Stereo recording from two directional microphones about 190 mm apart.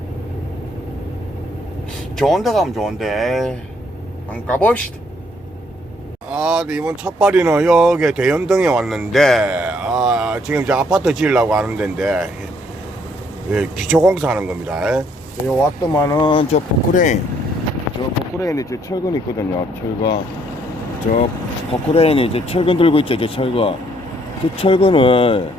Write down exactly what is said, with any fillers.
좋은 데 가면 좋은데 한번 가봅시다. 아, 이번 첫발이는 여기 대연동에 왔는데, 아, 지금 이제 아파트 지으려고 하는 데인데, 예, 기초공사 하는 겁니다. 여기 왔더만은 저 포크레인, 저 포크레인에 이제 철근 있거든요. 철근. 저 포크레인이 이제 철근 들고 있죠. 저 철근. 그 철근을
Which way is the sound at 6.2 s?
5° right (ahead or behind).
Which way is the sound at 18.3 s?
15° left (ahead or behind).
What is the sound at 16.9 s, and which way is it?
Speech, 40° left (ahead or behind).